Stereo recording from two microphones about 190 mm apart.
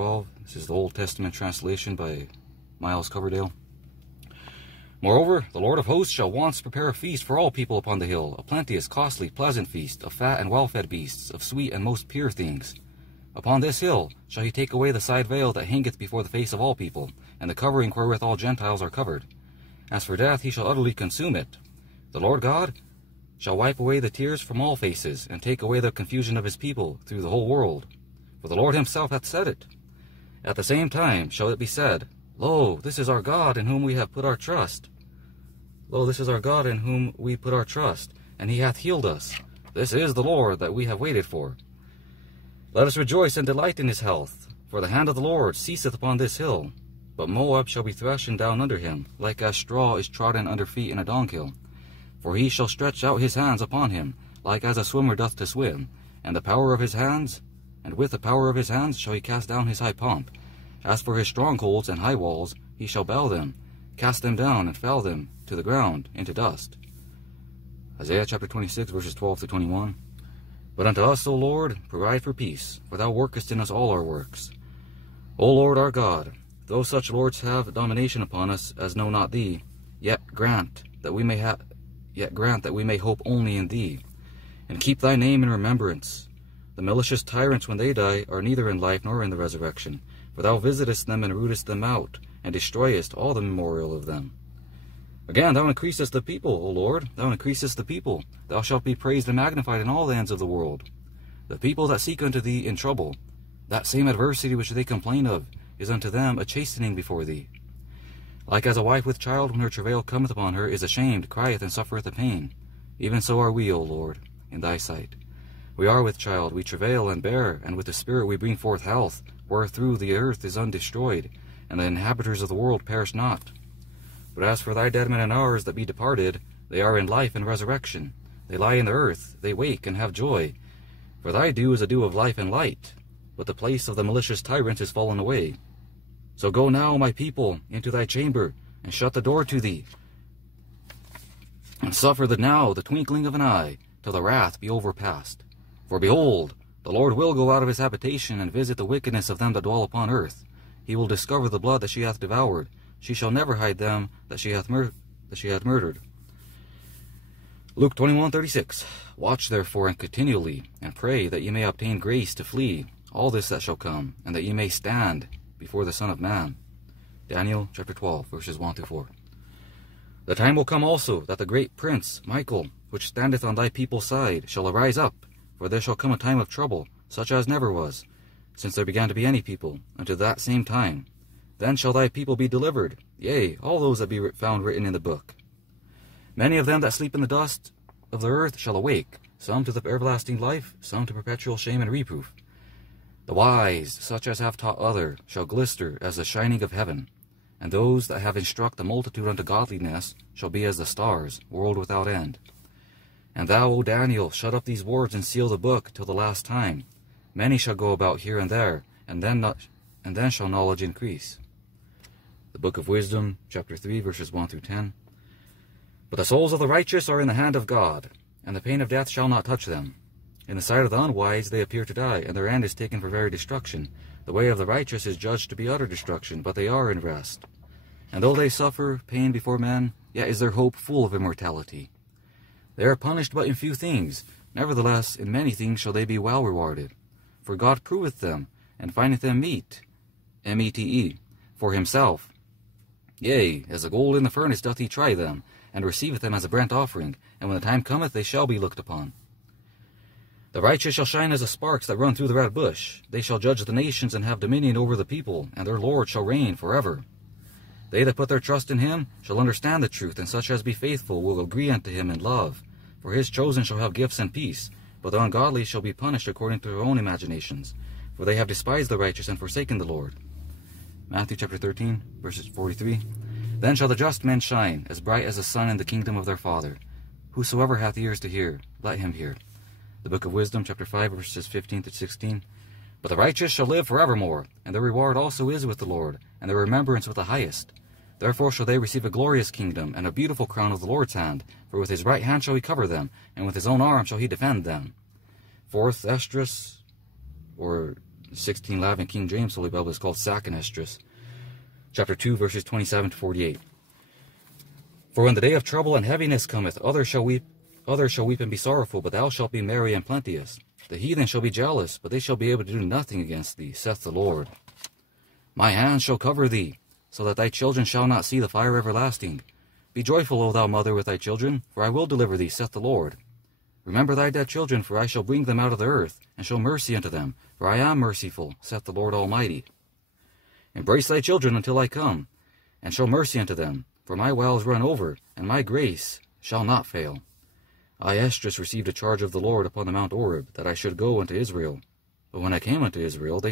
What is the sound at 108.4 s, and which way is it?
Speech, 40° right (ahead or behind).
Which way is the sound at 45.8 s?
40° right (ahead or behind).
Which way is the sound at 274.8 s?
45° right (ahead or behind).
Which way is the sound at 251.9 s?
40° right (ahead or behind).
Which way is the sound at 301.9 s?
45° right (ahead or behind).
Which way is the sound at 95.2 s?
35° right (ahead or behind).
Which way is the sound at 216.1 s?
45° right (ahead or behind).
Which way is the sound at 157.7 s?
40° right (ahead or behind).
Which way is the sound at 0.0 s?
40° right (ahead or behind).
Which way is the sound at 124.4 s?
40° right (ahead or behind).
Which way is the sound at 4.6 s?
40° right (ahead or behind).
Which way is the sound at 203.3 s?
45° right (ahead or behind).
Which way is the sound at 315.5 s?
45° right (ahead or behind).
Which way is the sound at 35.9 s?
40° right (ahead or behind).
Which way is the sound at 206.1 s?
45° right (ahead or behind).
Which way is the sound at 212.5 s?
45° right (ahead or behind).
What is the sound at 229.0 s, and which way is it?
Speech, 45° right (ahead or behind).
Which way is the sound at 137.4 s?
40° right (ahead or behind).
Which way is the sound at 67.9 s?
35° right (ahead or behind).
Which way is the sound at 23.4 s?
40° right (ahead or behind).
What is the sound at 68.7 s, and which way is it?
Speech, 35° right (ahead or behind).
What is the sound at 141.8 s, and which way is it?
Speech, 40° right (ahead or behind).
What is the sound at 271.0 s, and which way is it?
Speech, 40° right (ahead or behind).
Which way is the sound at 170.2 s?
40° right (ahead or behind).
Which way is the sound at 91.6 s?
35° right (ahead or behind).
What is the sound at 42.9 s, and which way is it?
Speech, 40° right (ahead or behind).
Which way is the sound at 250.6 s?
40° right (ahead or behind).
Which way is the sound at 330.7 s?
40° right (ahead or behind).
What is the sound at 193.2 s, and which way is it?
Speech, 45° right (ahead or behind).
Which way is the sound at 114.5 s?
40° right (ahead or behind).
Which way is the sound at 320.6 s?
45° right (ahead or behind).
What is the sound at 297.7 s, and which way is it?
Speech, 40° right (ahead or behind).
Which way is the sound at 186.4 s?
45° right (ahead or behind).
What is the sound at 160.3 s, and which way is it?
Speech, 45° right (ahead or behind).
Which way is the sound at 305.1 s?
45° right (ahead or behind).